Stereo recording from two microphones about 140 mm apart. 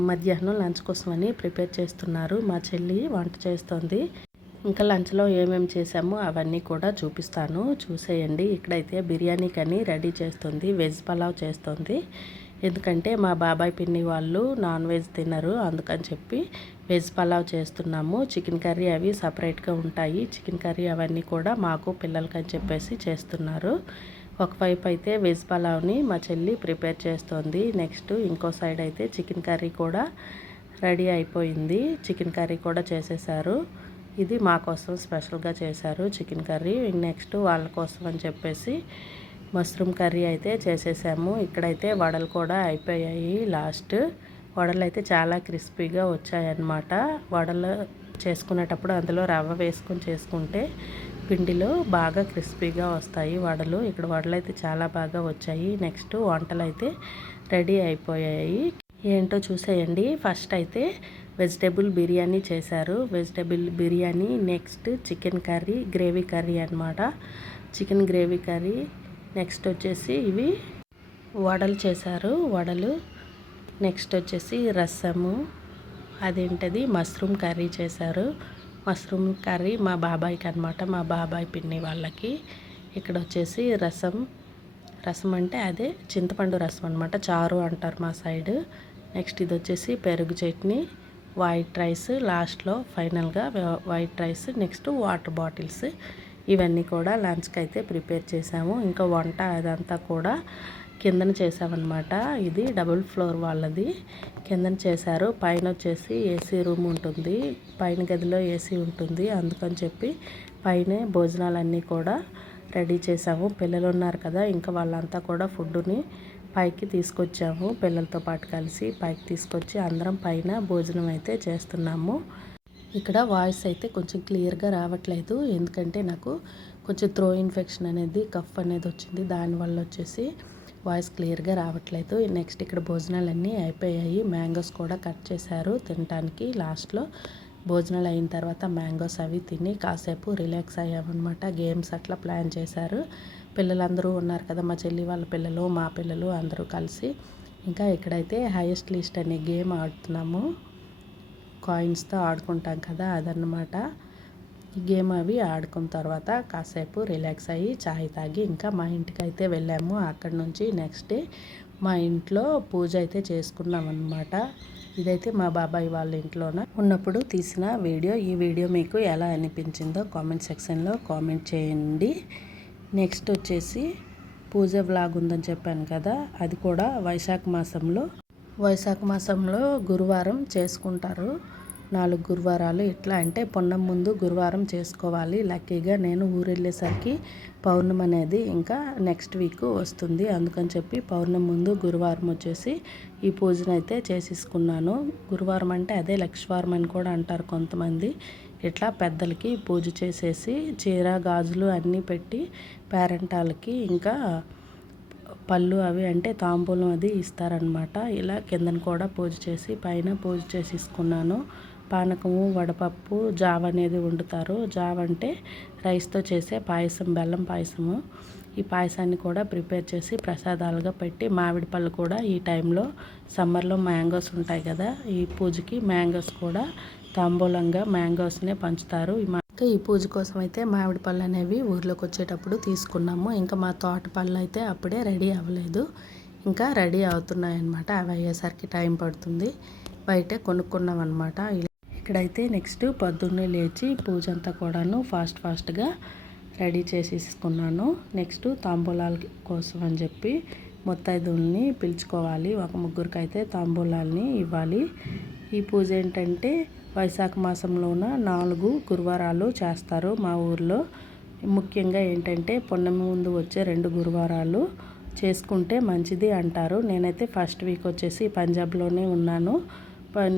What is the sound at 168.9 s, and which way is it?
Speech, 20° left (ahead or behind).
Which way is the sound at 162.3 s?
30° left (ahead or behind).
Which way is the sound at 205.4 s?
10° left (ahead or behind).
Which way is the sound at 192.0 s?
5° right (ahead or behind).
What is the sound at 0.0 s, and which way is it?
A woman's voice, 15° left (ahead or behind).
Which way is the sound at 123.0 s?
35° left (ahead or behind).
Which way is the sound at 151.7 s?
25° left (ahead or behind).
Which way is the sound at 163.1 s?
Centre (ahead or behind).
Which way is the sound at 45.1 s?
15° left (ahead or behind).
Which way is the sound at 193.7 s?
15° left (ahead or behind).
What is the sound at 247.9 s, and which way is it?
Speech, 15° left (ahead or behind).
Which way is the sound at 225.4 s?
Centre (ahead or behind).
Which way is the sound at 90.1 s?
5° right (ahead or behind).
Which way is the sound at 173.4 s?
25° left (ahead or behind).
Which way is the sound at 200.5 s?
10° left (ahead or behind).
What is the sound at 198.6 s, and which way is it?
A woman's voice, 15° left (ahead or behind).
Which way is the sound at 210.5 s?
10° right (ahead or behind).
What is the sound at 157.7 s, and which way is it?
A woman's voice, 30° left (ahead or behind).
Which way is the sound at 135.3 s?
35° left (ahead or behind).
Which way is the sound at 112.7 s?
15° left (ahead or behind).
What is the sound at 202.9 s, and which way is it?
A woman's voice, 20° left (ahead or behind).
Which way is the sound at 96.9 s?
20° left (ahead or behind).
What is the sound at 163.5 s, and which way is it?
Speech, 25° left (ahead or behind).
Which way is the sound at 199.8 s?
5° right (ahead or behind).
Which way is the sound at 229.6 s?
30° left (ahead or behind).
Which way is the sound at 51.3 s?
10° left (ahead or behind).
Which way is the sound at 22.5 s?
10° left (ahead or behind).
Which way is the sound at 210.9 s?
5° left (ahead or behind).